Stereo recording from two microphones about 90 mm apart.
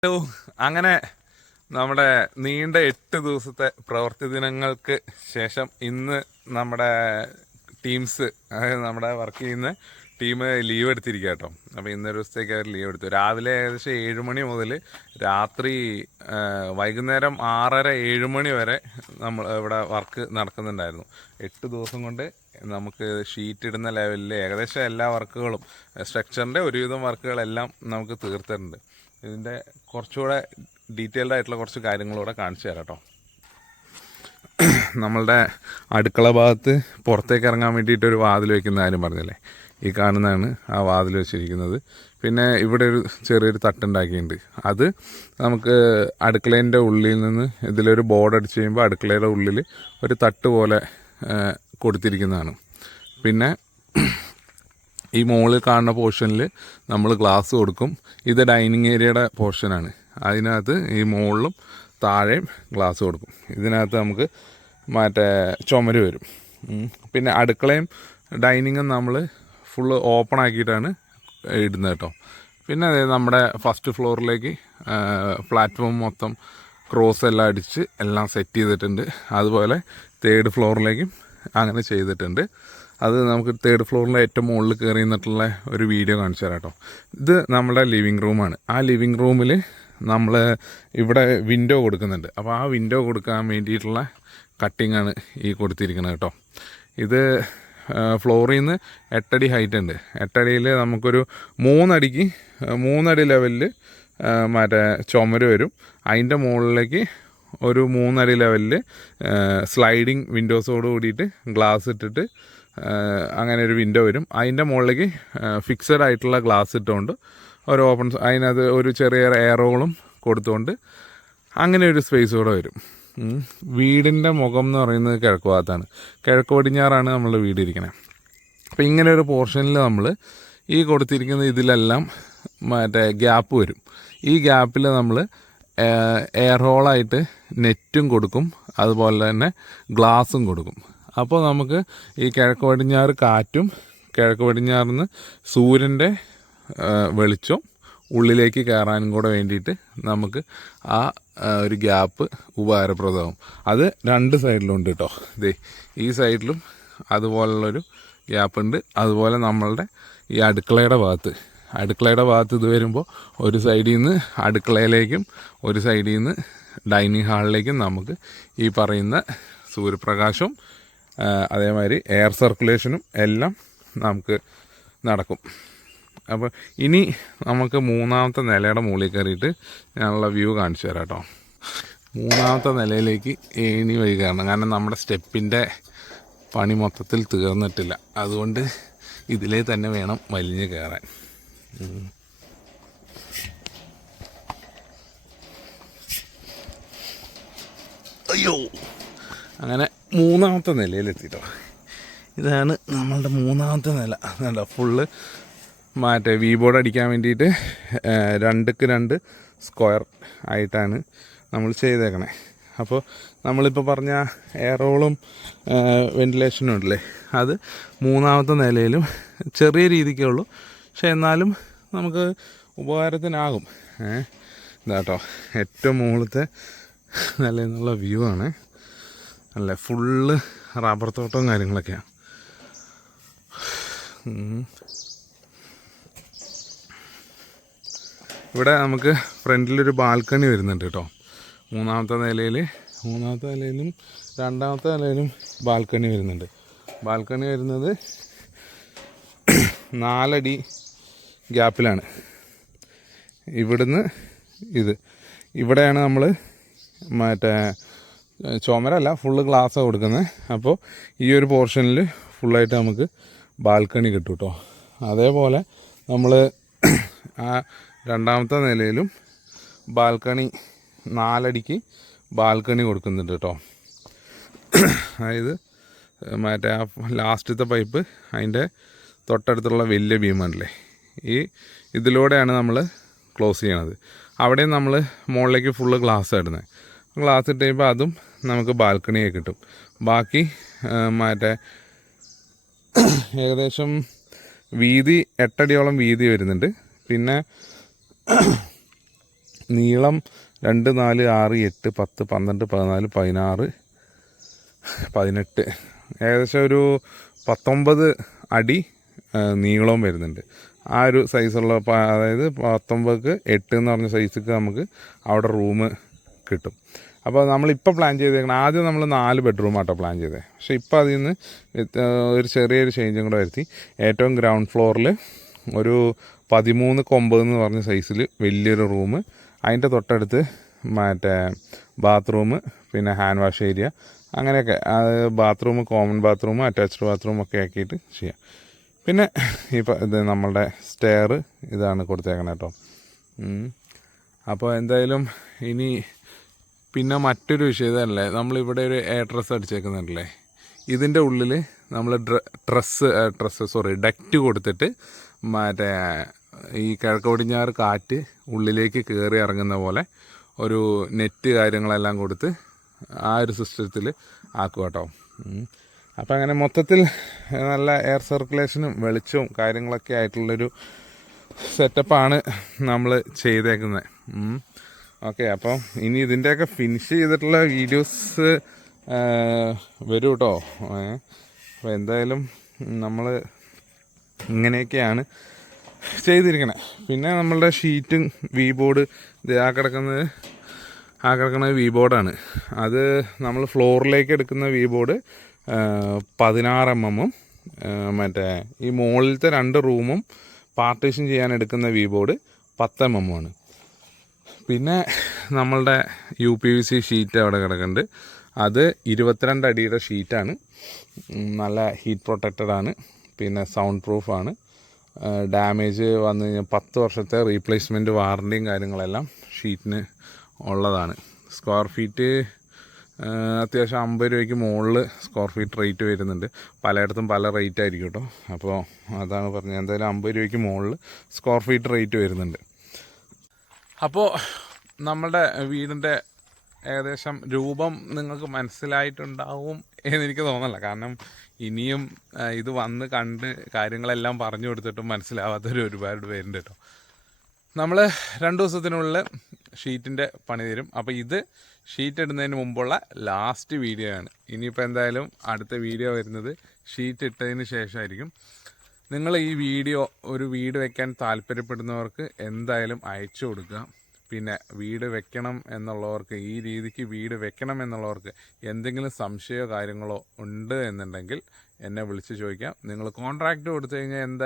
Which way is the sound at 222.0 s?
60° right (ahead or behind).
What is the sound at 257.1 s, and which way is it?
Speech, 30° right (ahead or behind).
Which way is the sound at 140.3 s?
55° right (ahead or behind).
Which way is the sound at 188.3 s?
40° right (ahead or behind).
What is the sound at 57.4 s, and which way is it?
Speech, 40° right (ahead or behind).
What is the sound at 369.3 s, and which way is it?
Speech, 30° right (ahead or behind).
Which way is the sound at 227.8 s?
65° right (ahead or behind).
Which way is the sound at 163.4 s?
90° right.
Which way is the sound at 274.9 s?
Centre (ahead or behind).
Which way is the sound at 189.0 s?
30° right (ahead or behind).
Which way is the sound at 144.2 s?
90° right.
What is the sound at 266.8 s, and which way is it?
Throat clearing, 25° right (ahead or behind).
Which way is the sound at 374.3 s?
25° right (ahead or behind).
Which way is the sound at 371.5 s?
60° right (ahead or behind).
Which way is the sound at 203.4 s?
50° right (ahead or behind).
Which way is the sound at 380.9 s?
50° right (ahead or behind).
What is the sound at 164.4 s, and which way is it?
Speech, 35° right (ahead or behind).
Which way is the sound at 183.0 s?
30° right (ahead or behind).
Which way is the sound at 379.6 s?
70° right (ahead or behind).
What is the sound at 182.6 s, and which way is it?
Speech, 45° right (ahead or behind).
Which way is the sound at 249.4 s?
35° right (ahead or behind).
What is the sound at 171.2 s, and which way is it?
Speech, 70° right (ahead or behind).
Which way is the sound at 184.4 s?
20° right (ahead or behind).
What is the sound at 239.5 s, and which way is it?
Speech, 25° right (ahead or behind).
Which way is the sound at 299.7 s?
65° right (ahead or behind).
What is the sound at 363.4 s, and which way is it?
Speech, 65° right (ahead or behind).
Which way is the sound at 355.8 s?
30° right (ahead or behind).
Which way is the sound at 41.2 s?
50° right (ahead or behind).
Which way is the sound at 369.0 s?
20° right (ahead or behind).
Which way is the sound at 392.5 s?
15° right (ahead or behind).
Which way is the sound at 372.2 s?
15° right (ahead or behind).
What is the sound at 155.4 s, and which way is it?
Speech, 40° right (ahead or behind).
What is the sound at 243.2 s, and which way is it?
Speech, 65° right (ahead or behind).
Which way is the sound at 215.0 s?
75° right (ahead or behind).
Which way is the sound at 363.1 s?
40° right (ahead or behind).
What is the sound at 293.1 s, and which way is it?
Speech, 90° right.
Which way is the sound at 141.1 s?
90° right.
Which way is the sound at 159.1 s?
35° right (ahead or behind).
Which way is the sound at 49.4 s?
40° right (ahead or behind).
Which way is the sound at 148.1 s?
40° right (ahead or behind).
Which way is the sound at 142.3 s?
60° right (ahead or behind).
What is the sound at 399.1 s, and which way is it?
Speech, 5° right (ahead or behind).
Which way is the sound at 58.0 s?
55° right (ahead or behind).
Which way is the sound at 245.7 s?
90° right.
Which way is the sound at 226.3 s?
35° right (ahead or behind).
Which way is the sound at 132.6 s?
45° right (ahead or behind).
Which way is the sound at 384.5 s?
30° right (ahead or behind).